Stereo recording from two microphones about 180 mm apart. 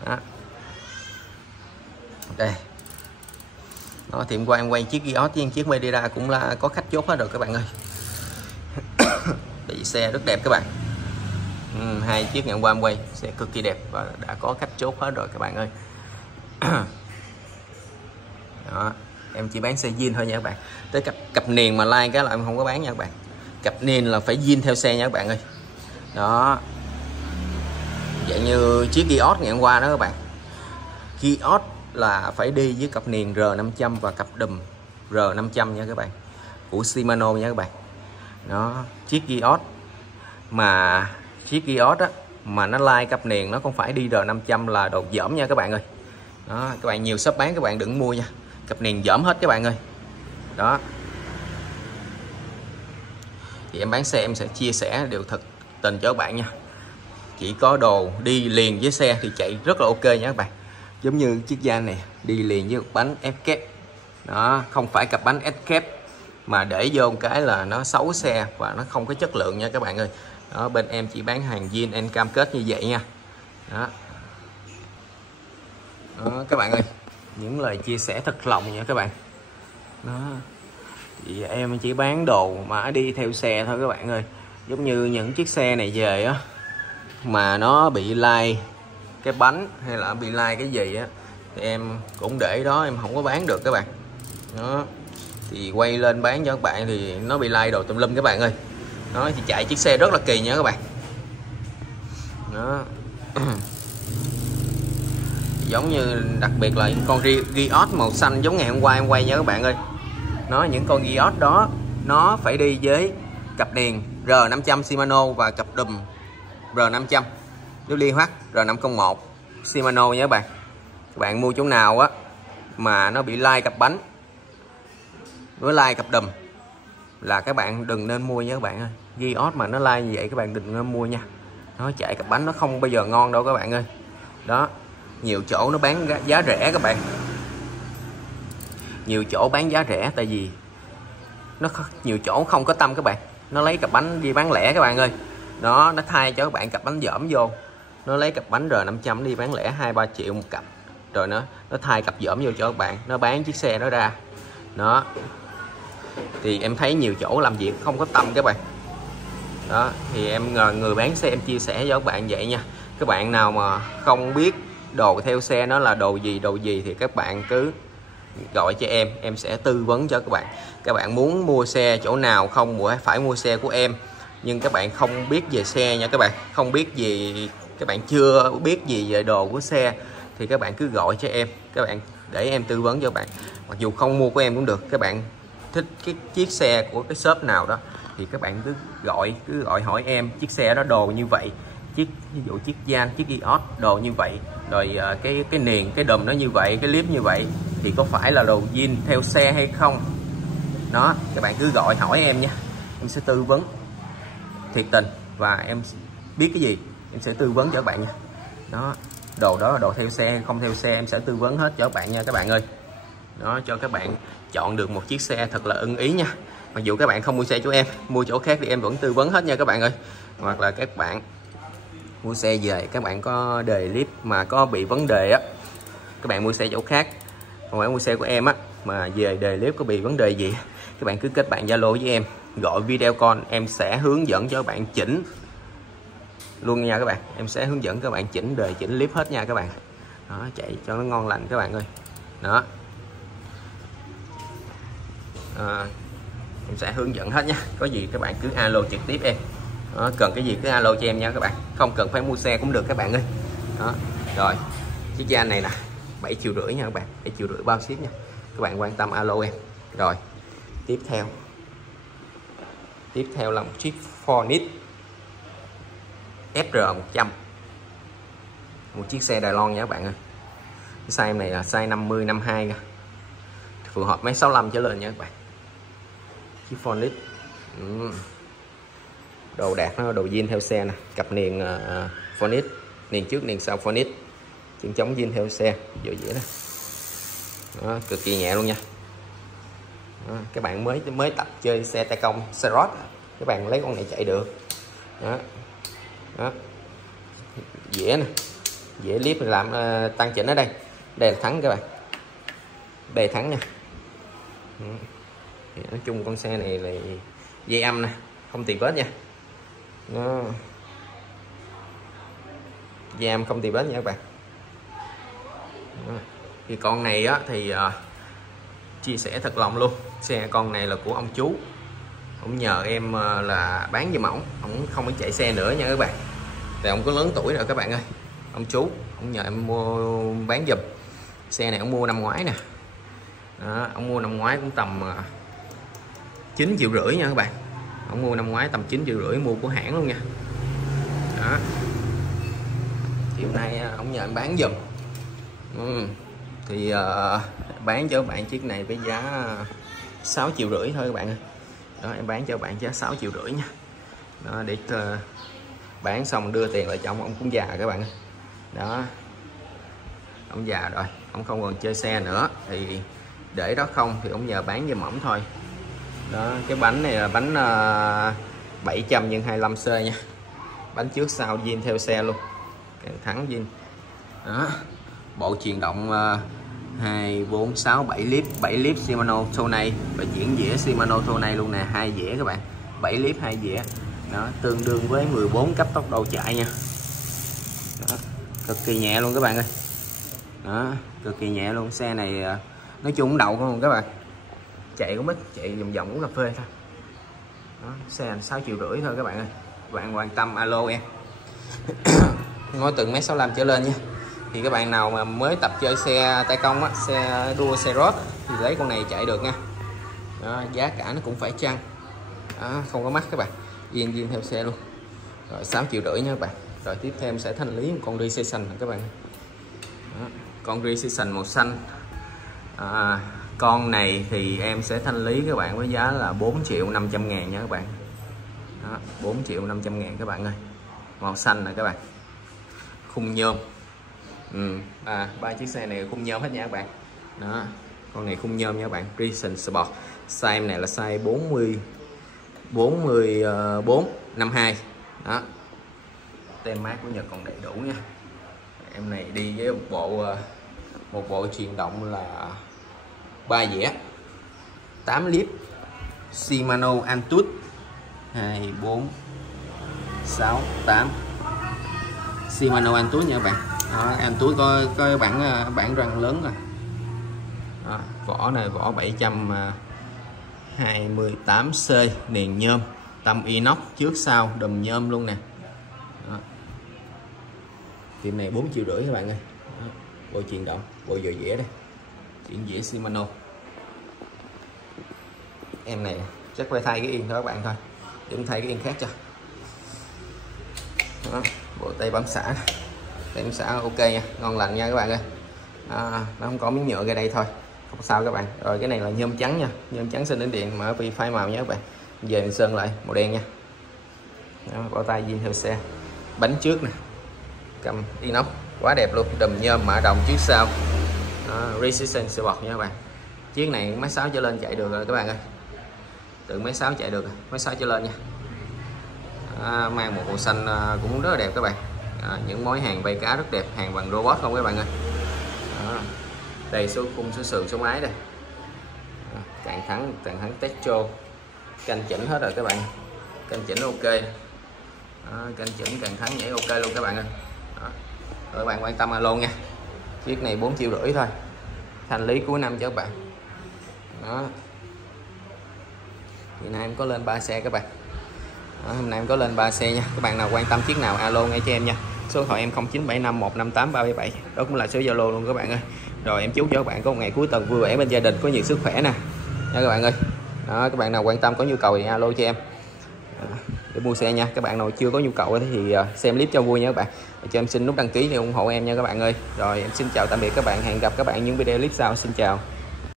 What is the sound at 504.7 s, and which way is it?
Speech, 10° left (ahead or behind).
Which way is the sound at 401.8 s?
25° left (ahead or behind).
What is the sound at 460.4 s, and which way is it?
A man's voice, 25° left (ahead or behind).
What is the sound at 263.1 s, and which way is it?
Speech, 5° left (ahead or behind).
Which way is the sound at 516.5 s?
20° left (ahead or behind).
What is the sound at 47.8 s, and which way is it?
A man's voice, centre (ahead or behind).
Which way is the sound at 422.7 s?
15° left (ahead or behind).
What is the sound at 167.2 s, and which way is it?
A man's voice, 5° left (ahead or behind).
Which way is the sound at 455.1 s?
25° left (ahead or behind).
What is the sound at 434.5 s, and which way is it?
Speech, 15° left (ahead or behind).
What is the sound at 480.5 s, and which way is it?
Speech, 40° left (ahead or behind).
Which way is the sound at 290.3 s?
10° left (ahead or behind).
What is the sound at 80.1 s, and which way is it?
Speech, 5° left (ahead or behind).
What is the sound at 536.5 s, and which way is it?
Speech, 10° left (ahead or behind).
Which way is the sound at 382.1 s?
10° left (ahead or behind).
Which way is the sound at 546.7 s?
20° left (ahead or behind).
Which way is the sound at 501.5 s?
5° left (ahead or behind).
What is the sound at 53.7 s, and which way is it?
A man's voice, centre (ahead or behind).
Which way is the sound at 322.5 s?
5° left (ahead or behind).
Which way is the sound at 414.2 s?
25° left (ahead or behind).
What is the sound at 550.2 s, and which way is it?
Speech, 20° left (ahead or behind).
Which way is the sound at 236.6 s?
10° left (ahead or behind).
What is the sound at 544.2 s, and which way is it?
Speech, 25° left (ahead or behind).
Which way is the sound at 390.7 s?
5° left (ahead or behind).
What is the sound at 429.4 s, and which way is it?
Speech, 15° left (ahead or behind).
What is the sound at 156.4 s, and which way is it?
Speech, centre (ahead or behind).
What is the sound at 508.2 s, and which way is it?
Speech, 15° left (ahead or behind).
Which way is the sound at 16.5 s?
10° left (ahead or behind).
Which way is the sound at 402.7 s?
20° left (ahead or behind).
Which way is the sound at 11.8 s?
Centre (ahead or behind).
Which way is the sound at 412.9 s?
20° left (ahead or behind).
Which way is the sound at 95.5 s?
Centre (ahead or behind).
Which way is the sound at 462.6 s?
30° left (ahead or behind).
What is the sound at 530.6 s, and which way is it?
Speech, 10° left (ahead or behind).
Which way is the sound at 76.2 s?
20° left (ahead or behind).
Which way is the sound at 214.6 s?
5° left (ahead or behind).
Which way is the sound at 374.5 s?
25° left (ahead or behind).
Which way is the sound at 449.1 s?
15° left (ahead or behind).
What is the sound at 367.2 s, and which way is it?
Speech, 10° left (ahead or behind).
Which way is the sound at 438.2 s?
20° left (ahead or behind).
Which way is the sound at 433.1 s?
20° left (ahead or behind).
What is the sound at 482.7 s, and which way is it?
Speech, 35° left (ahead or behind).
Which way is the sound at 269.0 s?
10° left (ahead or behind).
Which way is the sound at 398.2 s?
10° left (ahead or behind).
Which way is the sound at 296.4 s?
10° left (ahead or behind).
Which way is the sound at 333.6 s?
10° left (ahead or behind).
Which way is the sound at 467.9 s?
35° left (ahead or behind).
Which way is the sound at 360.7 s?
15° left (ahead or behind).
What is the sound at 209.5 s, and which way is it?
A man's voice, 15° right (ahead or behind).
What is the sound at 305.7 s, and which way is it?
A man's voice, 15° left (ahead or behind).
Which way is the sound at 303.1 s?
10° left (ahead or behind).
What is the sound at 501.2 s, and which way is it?
Speech, 10° left (ahead or behind).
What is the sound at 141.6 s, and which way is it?
A man's voice, 10° left (ahead or behind).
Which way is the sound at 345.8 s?
20° left (ahead or behind).